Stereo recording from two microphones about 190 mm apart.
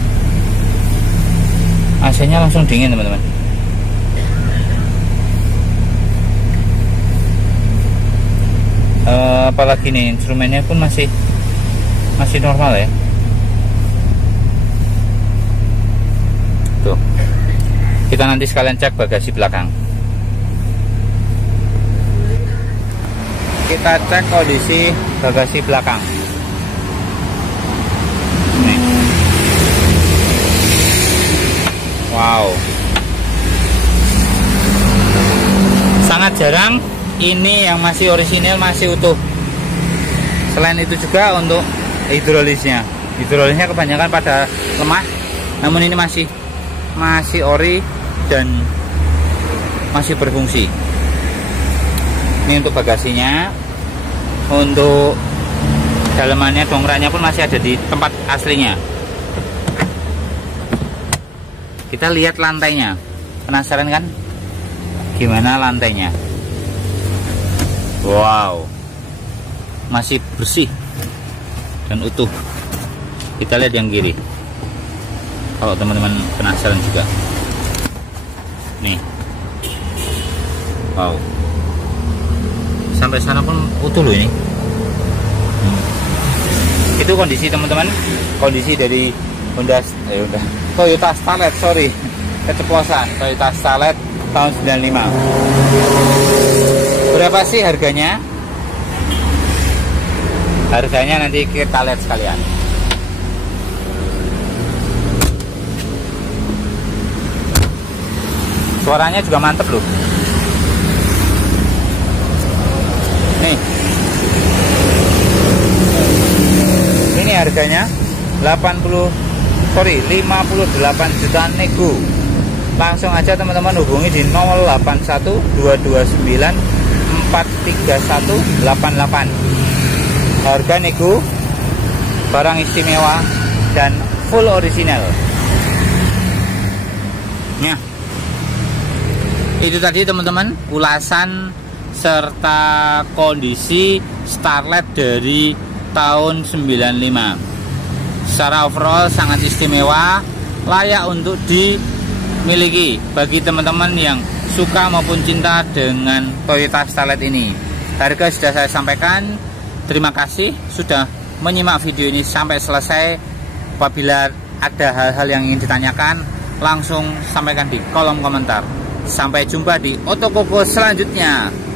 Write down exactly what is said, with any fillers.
A C-nya langsung dingin teman-teman. E, apalagi nih instrumennya pun masih masih normal ya. Tuh. Kita nanti sekalian cek bagasi belakang. Kita cek kondisi bagasi belakang. Nih. Wow, sangat jarang ini yang masih orisinil, masih utuh. Selain itu juga untuk hidrolisnya, hidrolisnya kebanyakan pada lemah, namun ini masih masih ori dan masih berfungsi. Ini untuk bagasinya. Untuk dalamannya, dongkraknya pun masih ada di tempat aslinya. Kita lihat lantainya. Penasaran kan gimana lantainya? Wow, masih bersih dan utuh. Kita lihat yang kiri, kalau teman-teman penasaran juga. Nih, wow, sampai sana pun utuh loh ini. hmm. Itu kondisi teman-teman, kondisi dari Honda, eh, Honda Toyota Starlet, sorry, keceplosan. Toyota Starlet tahun sembilan puluh lima. Berapa sih harganya? Harganya nanti kita lihat sekalian. Suaranya juga mantep loh. Nih, ini harganya delapan puluh sorry lima puluh delapan juta nego. Langsung aja teman-teman hubungi di nol delapan satu dua dua sembilan empat tiga satu delapan delapan. Harga nego, barang istimewa dan full original. Nah, itu tadi teman-teman ulasan serta kondisi Starlet dari tahun sembilan puluh lima. Secara overall sangat istimewa, layak untuk dimiliki bagi teman-teman yang suka maupun cinta dengan Toyota Starlet ini. Harga sudah saya sampaikan. Terima kasih sudah menyimak video ini sampai selesai. Apabila ada hal-hal yang ingin ditanyakan, langsung sampaikan di kolom komentar. Sampai jumpa di Otokoko selanjutnya.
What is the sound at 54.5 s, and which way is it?
Speech, 15° right (ahead or behind).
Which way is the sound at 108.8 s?
10° left (ahead or behind).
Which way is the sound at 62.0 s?
15° right (ahead or behind).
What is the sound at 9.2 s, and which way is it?
Speech, 10° left (ahead or behind).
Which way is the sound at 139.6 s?
20° right (ahead or behind).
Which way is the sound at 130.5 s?
15° right (ahead or behind).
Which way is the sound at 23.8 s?
10° right (ahead or behind).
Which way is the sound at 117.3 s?
15° right (ahead or behind).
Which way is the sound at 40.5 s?
15° right (ahead or behind).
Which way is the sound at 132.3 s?
10° right (ahead or behind).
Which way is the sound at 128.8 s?
10° right (ahead or behind).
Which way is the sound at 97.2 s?
20° right (ahead or behind).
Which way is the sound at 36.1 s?
30° right (ahead or behind).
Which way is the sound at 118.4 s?
15° right (ahead or behind).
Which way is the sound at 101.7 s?
15° left (ahead or behind).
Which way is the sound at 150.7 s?
20° right (ahead or behind).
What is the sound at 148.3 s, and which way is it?
Speech, 25° right (ahead or behind).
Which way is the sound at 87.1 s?
10° right (ahead or behind).